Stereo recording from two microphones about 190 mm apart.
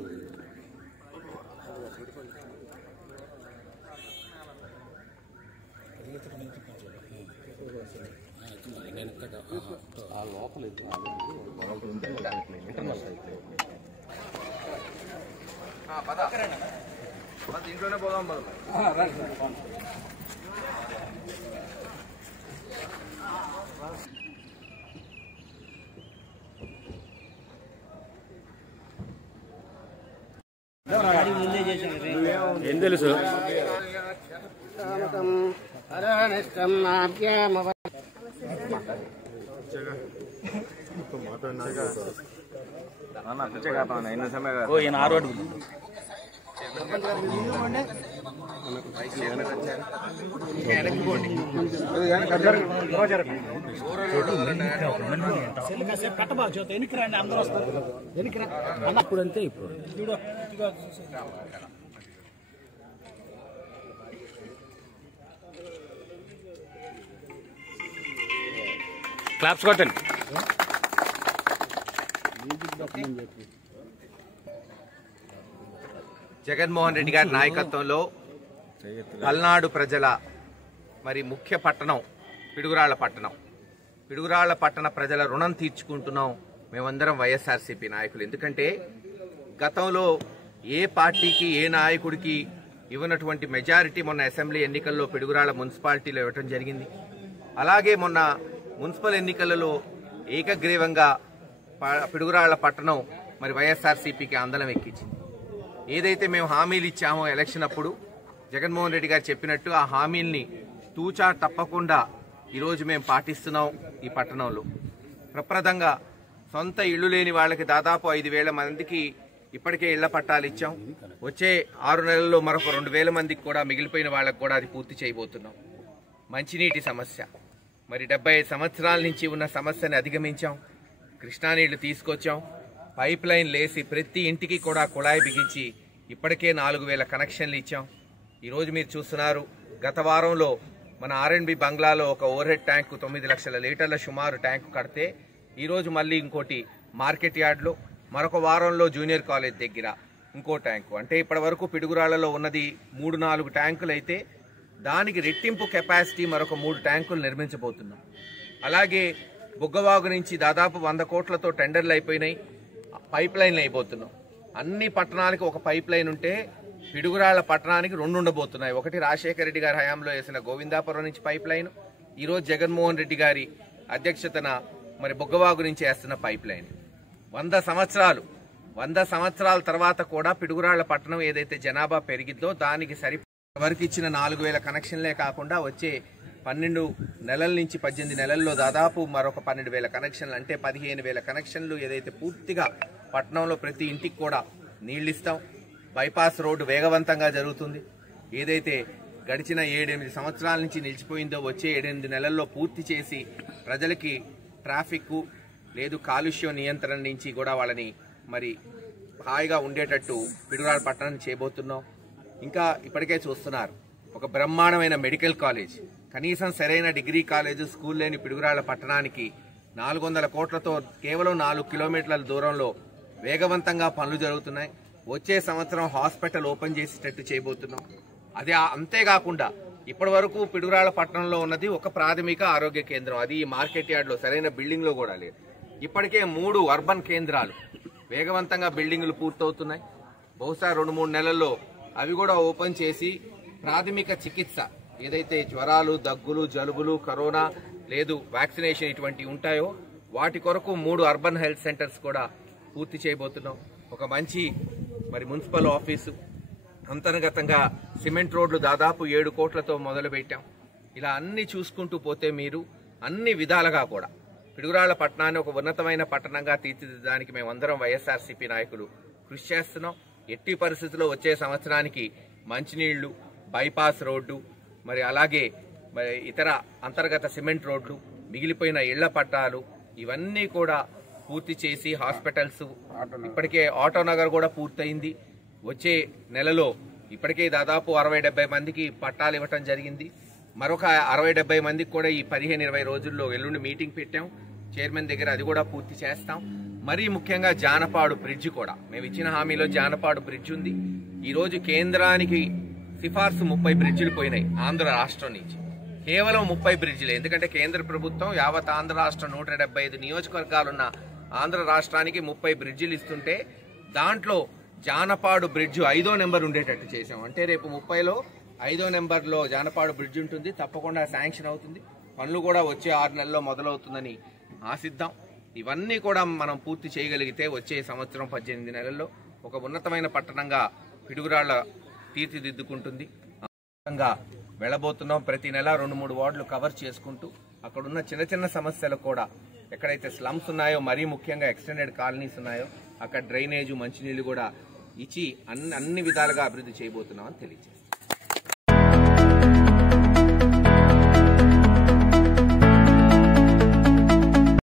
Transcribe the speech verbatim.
లోపల ఇంట్లోనే పోదాం ఏం తెలుసు అప్పుడంతే ఇప్పుడు క్లాప్స్ కొట్టండి. జగన్మోహన్ రెడ్డి గారి నాయకత్వంలో పల్నాడు ప్రజల మరి ముఖ్య పట్టణం పిడుగురాళ్ల పట్టణం పిడుగురాళ్ల పట్టణ ప్రజల రుణం తీర్చుకుంటున్నాం మేమందరం వైఎస్ఆర్సీపీ నాయకులు. ఎందుకంటే గతంలో ఏ పార్టీకి ఏ నాయకుడికి ఇవ్వనటువంటి మెజారిటీ మొన్న అసెంబ్లీ ఎన్నికల్లో పిడుగురాళ్ల మున్సిపాలిటీలో ఇవ్వటం జరిగింది. అలాగే మొన్న మున్సిపల్ ఎన్నికలలో ఏకగ్రీవంగా పిడుగురాళ్ల పట్టణం మరి వైఎస్ఆర్సీపీకి అందలం ఎక్కించింది. ఏదైతే మేము హామీలు ఇచ్చామో ఎలక్షన్ అప్పుడు జగన్మోహన్ రెడ్డి గారు చెప్పినట్టు ఆ హామీల్ని తూచా తప్పకుండా ఈరోజు మేము పాటిస్తున్నాం. ఈ పట్టణంలో ప్రప్రదంగా సొంత ఇళ్లు లేని వాళ్ళకి దాదాపు ఐదు వేల మందికి ఇప్పటికే ఇళ్ల పట్టాలు ఇచ్చాం. వచ్చే ఆరు నెలల్లో మరొక రెండు వేల మందికి కూడా మిగిలిపోయిన వాళ్ళకు కూడా అది పూర్తి చేయబోతున్నాం. మంచినీటి సమస్య మరి డెబ్బై ఐదు సంవత్సరాల నుంచి ఉన్న సమస్యని అధిగమించాం. కృష్ణానీళ్లు తీసుకొచ్చాం. పైప్ లైన్ లేసి ప్రతి ఇంటికి కూడా కుళాయి బిగించి ఇప్పటికే నాలుగు వేల కనెక్షన్లు ఇచ్చాం. ఈరోజు మీరు చూస్తున్నారు, గత వారంలో మన ఆర్ఎండ్బి బంగ్లాలో ఒక ఓవర్ హెడ్ ట్యాంకు తొమ్మిది లక్షల లీటర్ల సుమారు ట్యాంకు కడితే ఈరోజు మళ్ళీ ఇంకోటి మార్కెట్ యార్డ్లో, మరొక వారంలో జూనియర్ కాలేజ్ దగ్గర ఇంకో ట్యాంకు. అంటే ఇప్పటి వరకు పిడుగురాళ్లలో ఉన్నది మూడు నాలుగు ట్యాంకులు అయితే దానికి రెట్టింపు కెపాసిటీ మరొక మూడు ట్యాంకులు నిర్మించబోతున్నాం. అలాగే బుగ్గవాగు నుంచి దాదాపు వంద కోట్లతో టెండర్లు అయిపోయినాయి. పైప్ లైన్లు అయిపోతున్నాం. అన్ని పట్టణానికి ఒక పైప్ లైన్ ఉంటే పిడుగురాళ్ల పట్టణానికి రెండు ఉండబోతున్నాయి. ఒకటి రాజశేఖర రెడ్డి గారి హయాంలో వేసిన గోవిందాపురం నుంచి పైప్ లైన్, ఈరోజు జగన్మోహన్ రెడ్డి గారి అధ్యక్షతన మరి బుగ్గవాగు నుంచి వేస్తున్న పైప్ లైన్. వంద సంవత్సరాలు వంద సంవత్సరాల తర్వాత కూడా పిడుగురాళ్ల పట్టణం ఏదైతే జనాభా పెరిగిద్దో దానికి సరి వరకు ఇచ్చిన నాలుగు వేల కనెక్షన్లే కాకుండా వచ్చే పన్నెండు నెలల నుంచి పద్దెనిమిది నెలల్లో దాదాపు మరొక పన్నెండు వేల కనెక్షన్లు అంటే పదిహేను వేల కనెక్షన్లు ఏదైతే పూర్తిగా పట్టణంలో ప్రతి ఇంటికి కూడా నీళ్ళు ఇస్తాం. బైపాస్ రోడ్డు వేగవంతంగా జరుగుతుంది. ఏదైతే గడిచిన ఏడెనిమిది సంవత్సరాల నుంచి నిలిచిపోయిందో వచ్చే ఏడెనిమిది నెలల్లో పూర్తి చేసి ప్రజలకి ట్రాఫిక్ లేదు కాలుష్య నియంత్రణ నుంచి కూడా వాళ్ళని మరి హాయిగా ఉండేటట్టు పిడుగురాళ్ల పట్టణం చేయబోతున్నాం. ఇంకా ఇప్పటికే చూస్తున్నారు ఒక బ్రహ్మాండమైన మెడికల్ కాలేజ్, కనీసం సరైన డిగ్రీ కాలేజ్ స్కూల్ లేని పిడుగురాళ్ల పట్టణానికి నాలుగు వందల కోట్లతో కేవలం నాలుగు కిలోమీటర్ల దూరంలో వేగవంతంగా పనులు జరుగుతున్నాయి. వచ్చే సంవత్సరం హాస్పిటల్ ఓపెన్ చేసేటట్టు చేయబోతున్నాం. అదే అంతేకాకుండా ఇప్పటి వరకు పిడుగురాళ్ల పట్టణంలో ఉన్నది ఒక ప్రాథమిక ఆరోగ్య కేంద్రం, అది ఈ మార్కెట్ యార్డ్లో సరైన బిల్డింగ్లో కూడా లేదు. ఇప్పటికే మూడు అర్బన్ కేంద్రాలు వేగవంతంగా బిల్డింగులు పూర్తవుతున్నాయి. బహుశా రెండు మూడు నెలల్లో అవి కూడా ఓపెన్ చేసి ప్రాథమిక చికిత్స ఏదైతే జ్వరాలు, దగ్గులు, జలుబులు, కరోనా లేదు వ్యాక్సినేషన్ ఇటువంటివి ఉంటాయో వాటి కొరకు మూడు అర్బన్ హెల్త్ సెంటర్స్ కూడా పూర్తి చేయబోతున్నాం. ఒక మంచి మరి మున్సిపల్ ఆఫీసు, అంతర్గతంగా సిమెంట్ రోడ్లు దాదాపు ఏడు కోట్లతో మొదలుపెట్టాం. ఇలా అన్ని చూసుకుంటూ పోతే మీరు అన్ని విధాలుగా కూడా పిడుగురాళ్ల పట్టణాన్ని ఒక ఉన్నతమైన పట్టణంగా తీర్చిదిద్దడానికి మేమందరం వైఎస్ఆర్సీపీ నాయకులు కృషి చేస్తున్నాం. ఎట్టి పరిస్థితుల్లో వచ్చే సంవత్సరానికి మంచినీళ్లు, బైపాస్ రోడ్డు, మరి అలాగే మరి ఇతర అంతర్గత సిమెంట్ రోడ్లు, మిగిలిపోయిన ఇళ్ల పట్టాలు ఇవన్నీ కూడా పూర్తి చేసి హాస్పిటల్స్, ఇప్పటికే ఆటోనగర్ కూడా పూర్తయింది. వచ్చే నెలలో ఇప్పటికే దాదాపు అరవై డెబ్బై మందికి పట్టాలు ఇవ్వటం జరిగింది. మరొక అరవై డెబ్బై మందికి కూడా ఈ పదిహేను ఇరవై రోజుల్లో ఎల్లుండి మీటింగ్ పెట్టాం చైర్మన్ దగ్గర, అది కూడా పూర్తి చేస్తాం. మరీ ముఖ్యంగా జానపాడు బ్రిడ్జ్ కూడా మేము ఇచ్చిన హామీలో జానపాడు బ్రిడ్జ్ ఉంది. ఈరోజు కేంద్రానికి సిఫార్సు ముప్పై బ్రిడ్జిలు పోయినాయి ఆంధ్ర రాష్ట్రం నుంచి, కేవలం ముప్పై బ్రిడ్జిలే. ఎందుకంటే కేంద్ర ప్రభుత్వం యావత్ ఆంధ్ర రాష్ట్రం నూట డెబ్బై ఐదు నియోజకవర్గాలున్న ఆంధ్ర రాష్ట్రానికి ముప్పై బ్రిడ్జిలు ఇస్తుంటే దాంట్లో జానపాడు బ్రిడ్జ్ ఐదో నెంబర్ ఉండేటట్టు చేసాం. అంటే రేపు ముప్పైలో ఐదో నెంబర్లో జానపాడు బ్రిడ్జ్ ఉంటుంది, తప్పకుండా శాంక్షన్ అవుతుంది. పనులు కూడా వచ్చే ఆరు నెలల్లో మొదలవుతుందని ఆశిద్దాం. ఇవన్నీ కూడా మనం పూర్తి చేయగలిగితే వచ్చే సంవత్సరం పద్దెనిమిది నెలల్లో ఒక ఉన్నతమైన పట్టణంగా పిడుగురాళ్ల తీర్చిదిద్దుకుంటుంది. వెళ్ళబోతున్నాం. ప్రతి నెల రెండు మూడు వార్డులు కవర్ చేసుకుంటూ అక్కడున్న చిన్న చిన్న సమస్యలు కూడా, ఎక్కడైతే స్లమ్స్ ఉన్నాయో మరీ ముఖ్యంగా ఎక్స్టెండెడ్ కాలనీస్ ఉన్నాయో అక్కడ డ్రైనేజు, మంచినీళ్ళు కూడా ఇచ్చి అన్ని అన్ని విధాలుగా అభివృద్ధి చేయబోతున్నామని తెలియజేస్తాం.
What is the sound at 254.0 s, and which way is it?
A man's voice, 35° right (ahead or behind).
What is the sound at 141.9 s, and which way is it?
Speech, 5° right (ahead or behind).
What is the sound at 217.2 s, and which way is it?
A man's voice, centre (ahead or behind).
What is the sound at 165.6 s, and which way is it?
A man's voice, centre (ahead or behind).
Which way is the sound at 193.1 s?
Centre (ahead or behind).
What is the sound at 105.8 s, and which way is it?
A man's voice, 5° right (ahead or behind).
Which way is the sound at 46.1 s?
5° right (ahead or behind).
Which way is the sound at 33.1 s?
15° left (ahead or behind).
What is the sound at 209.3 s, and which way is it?
A man's voice, centre (ahead or behind).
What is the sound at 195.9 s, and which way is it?
A man's voice, centre (ahead or behind).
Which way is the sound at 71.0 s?
5° right (ahead or behind).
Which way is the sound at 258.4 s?
15° right (ahead or behind).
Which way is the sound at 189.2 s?
5° right (ahead or behind).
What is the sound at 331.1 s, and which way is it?
A man's voice, 5° right (ahead or behind).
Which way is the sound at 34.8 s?
15° left (ahead or behind).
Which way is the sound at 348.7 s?
Centre (ahead or behind).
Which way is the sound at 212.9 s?
Centre (ahead or behind).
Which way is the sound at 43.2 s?
15° right (ahead or behind).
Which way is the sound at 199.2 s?
5° left (ahead or behind).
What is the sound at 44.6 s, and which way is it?
Speech, 15° left (ahead or behind).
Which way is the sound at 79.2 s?
5° right (ahead or behind).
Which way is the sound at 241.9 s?
15° left (ahead or behind).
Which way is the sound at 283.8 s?
5° right (ahead or behind).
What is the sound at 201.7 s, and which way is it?
A man's voice, centre (ahead or behind).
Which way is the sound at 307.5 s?
5° right (ahead or behind).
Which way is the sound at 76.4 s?
Centre (ahead or behind).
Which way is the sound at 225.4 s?
Centre (ahead or behind).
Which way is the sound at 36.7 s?
5° right (ahead or behind).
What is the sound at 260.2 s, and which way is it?
A man's voice, centre (ahead or behind).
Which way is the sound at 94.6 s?
Centre (ahead or behind).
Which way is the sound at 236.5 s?
5° left (ahead or behind).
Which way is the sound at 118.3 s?
Centre (ahead or behind).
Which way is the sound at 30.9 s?
35° left (ahead or behind).